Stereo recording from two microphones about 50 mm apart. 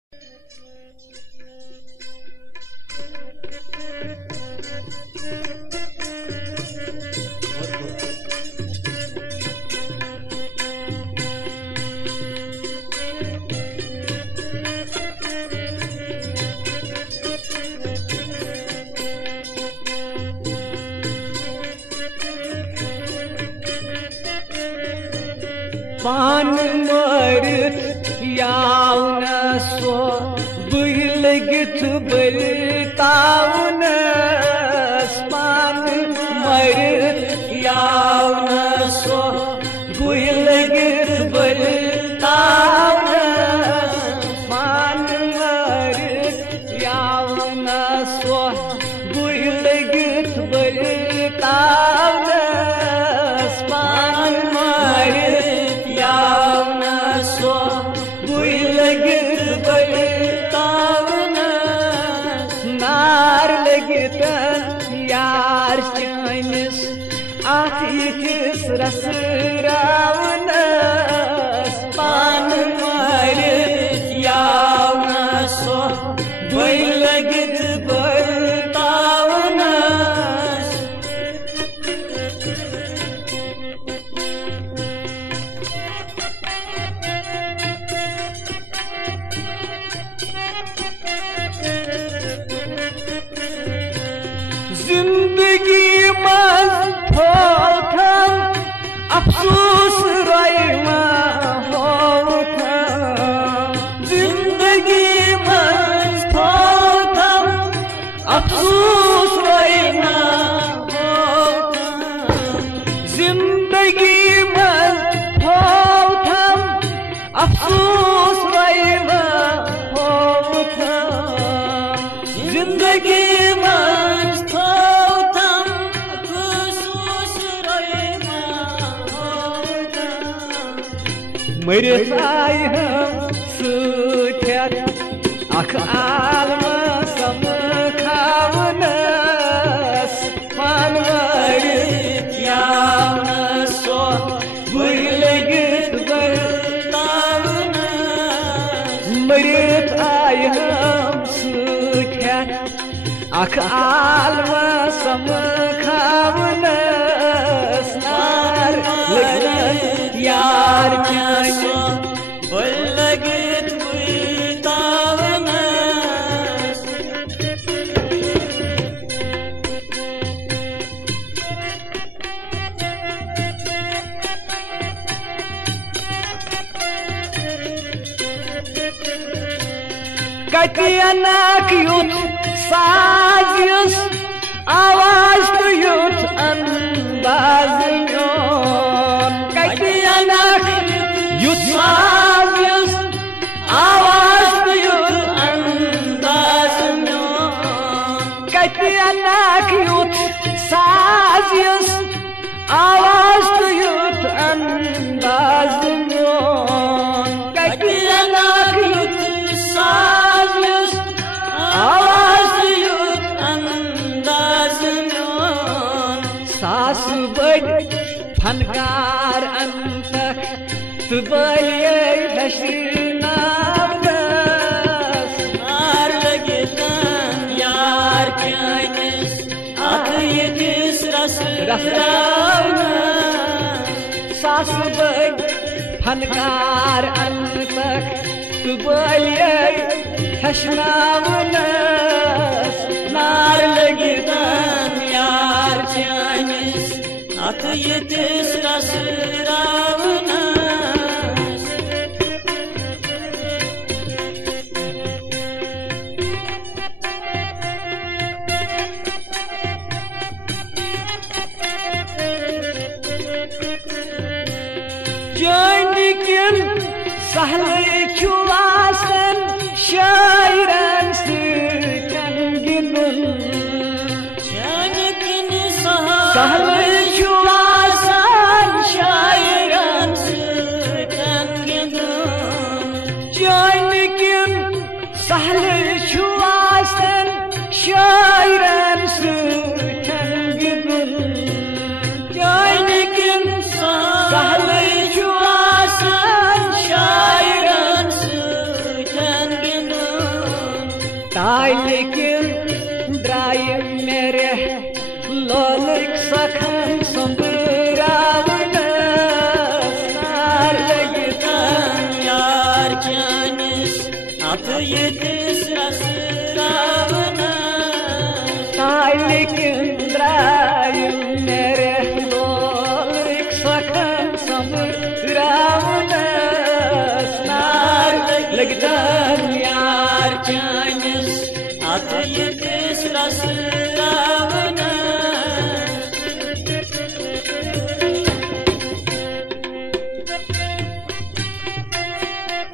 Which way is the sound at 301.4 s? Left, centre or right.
Right.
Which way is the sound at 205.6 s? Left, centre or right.
Right.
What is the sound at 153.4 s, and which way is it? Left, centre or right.
Music, right.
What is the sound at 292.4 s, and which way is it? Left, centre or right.
Music, right.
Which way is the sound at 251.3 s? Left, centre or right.
Right.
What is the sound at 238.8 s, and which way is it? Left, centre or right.
Music, right.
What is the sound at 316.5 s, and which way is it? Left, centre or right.
Music, right.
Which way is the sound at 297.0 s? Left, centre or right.
Right.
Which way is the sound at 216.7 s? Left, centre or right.
Right.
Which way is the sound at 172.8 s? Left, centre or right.
Right.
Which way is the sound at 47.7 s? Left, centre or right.
Right.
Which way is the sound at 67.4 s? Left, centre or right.
Right.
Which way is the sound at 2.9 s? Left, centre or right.
Right.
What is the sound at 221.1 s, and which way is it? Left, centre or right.
Music, right.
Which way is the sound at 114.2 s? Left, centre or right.
Right.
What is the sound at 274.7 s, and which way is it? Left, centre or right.
Music, right.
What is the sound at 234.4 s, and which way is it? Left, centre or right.
Music, right.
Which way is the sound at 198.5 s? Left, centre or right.
Right.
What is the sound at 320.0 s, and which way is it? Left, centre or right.
Music, right.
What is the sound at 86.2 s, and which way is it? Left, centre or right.
Music, right.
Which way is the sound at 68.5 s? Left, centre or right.
Right.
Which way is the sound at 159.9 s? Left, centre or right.
Right.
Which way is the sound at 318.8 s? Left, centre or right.
Right.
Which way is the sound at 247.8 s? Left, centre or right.
Right.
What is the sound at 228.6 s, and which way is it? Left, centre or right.
Music, right.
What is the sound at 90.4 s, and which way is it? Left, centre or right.
Music, right.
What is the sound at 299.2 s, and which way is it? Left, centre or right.
Music, right.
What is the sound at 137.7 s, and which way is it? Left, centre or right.
Music, right.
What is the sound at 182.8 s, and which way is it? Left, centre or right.
Music, right.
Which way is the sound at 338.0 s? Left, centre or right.
Right.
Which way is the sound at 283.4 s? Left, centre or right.
Right.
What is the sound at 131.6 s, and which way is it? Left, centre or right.
Music, right.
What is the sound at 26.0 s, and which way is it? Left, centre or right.
Music, right.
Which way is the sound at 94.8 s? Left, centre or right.
Right.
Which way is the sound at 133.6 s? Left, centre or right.
Right.